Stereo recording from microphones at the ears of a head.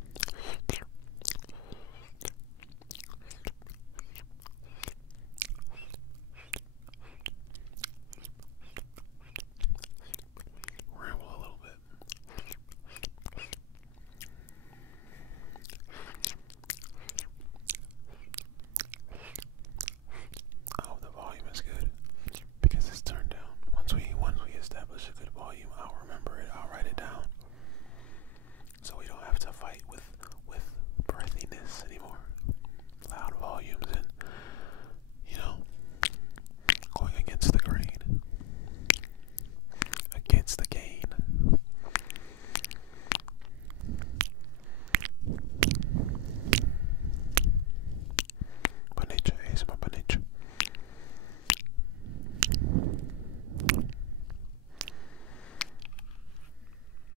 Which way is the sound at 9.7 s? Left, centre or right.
Left.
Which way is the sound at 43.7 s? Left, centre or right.
Right.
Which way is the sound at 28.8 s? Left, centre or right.
Left.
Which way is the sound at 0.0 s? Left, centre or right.
Left.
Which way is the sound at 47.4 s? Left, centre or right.
Left.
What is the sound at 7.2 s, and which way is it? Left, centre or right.
Biting, right.